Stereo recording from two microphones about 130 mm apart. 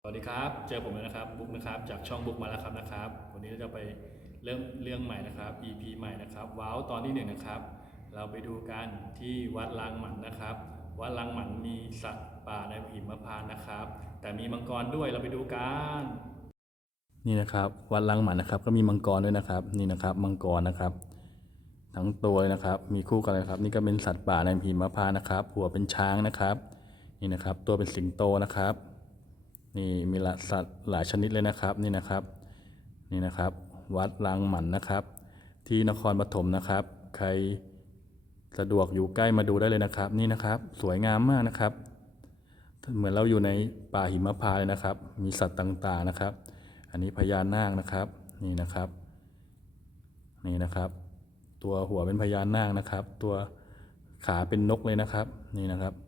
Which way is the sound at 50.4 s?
30° left (ahead or behind).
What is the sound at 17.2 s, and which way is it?
Speech, 40° left (ahead or behind).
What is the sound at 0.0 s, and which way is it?
A man's voice, 5° right (ahead or behind).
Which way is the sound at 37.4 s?
35° left (ahead or behind).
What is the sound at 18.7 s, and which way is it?
Speech, 30° left (ahead or behind).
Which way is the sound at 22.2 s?
35° left (ahead or behind).